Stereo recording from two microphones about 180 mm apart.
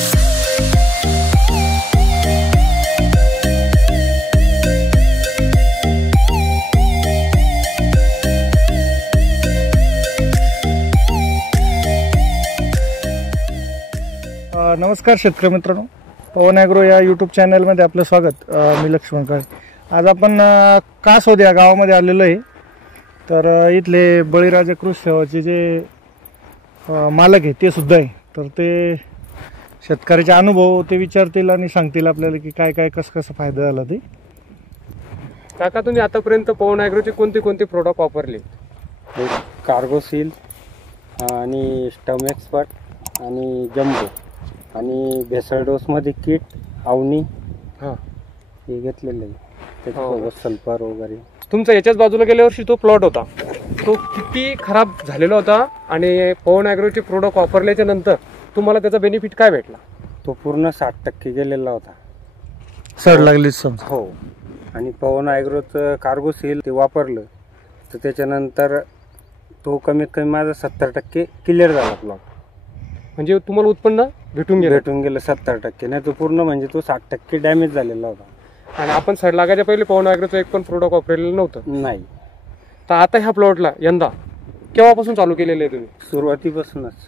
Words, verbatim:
नमस्कार शेतकरी मित्रांनो, पवन ॲग्रो या यूट्यूब चॅनलमध्ये आपलं स्वागत। मी लक्ष्मण काळे। आज आपण कासोद या गावामध्ये आलेलो आहे। तर इथले बळीराजा कृषी सेवाचे जे मालक आहे ते सुद्धा आहे। तर ते शेतकऱ्याचे अनुभव ते विचारतील आणि सांगतील आपल्याला की काय काय कसं कसं फायदा झाला ते। काका, तुम्ही आतापर्यंत पवन ॲग्रोचे कोणते कोणते प्रोडक्ट वापरले? कार्गोसील आणि स्टम एक्सपर्ट आणि जम्बो आणि भेसळ डोस मध्ये किट अवनी हां हे घेतलेलं आहे। त्याच्यासोबत सल्फर वगैरे। तुमचा याच्याच बाजूला गेल्या वर्षी तो प्लॉट होता, तो किती खराब झालेला होता आणि पवन ॲग्रोचे प्रोडक्ट वापरल्याच्या नंतर तुम्हाला त्याचा बेनिफिट काय भेटला? तो पूर्ण साठ टक्के गेलेला होता, सड लागली समजा। हो, आणि पवन ॲग्रोचं कार्गोसील ते वापरलं तर त्याच्यानंतर तो कमीत कमी माझा सत्तर टक्के क्लिअर झाला प्लॉट। म्हणजे तुम्हाला उत्पन्न भेटून गेलं भेटून गेलं सत्तर टक्के, नाही तो पूर्ण म्हणजे तो साठ टक्के डॅमेज झालेला होता। आणि आपण सड लागायच्या पहिले पवन ॲग्रोचं एक पण प्रोडक्ट वापरलेलं नव्हतं? नाही। तर आता ह्या प्लॉटला यंदा केव्हापासून चालू केलेलं आहे तुम्ही? सुरुवातीपासूनच।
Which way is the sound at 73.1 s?
5° right (ahead or behind).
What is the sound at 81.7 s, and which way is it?
Speech, 20° right (ahead or behind).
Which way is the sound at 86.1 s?
10° right (ahead or behind).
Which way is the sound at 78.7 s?
Centre (ahead or behind).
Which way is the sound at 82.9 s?
Centre (ahead or behind).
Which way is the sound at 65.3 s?
10° right (ahead or behind).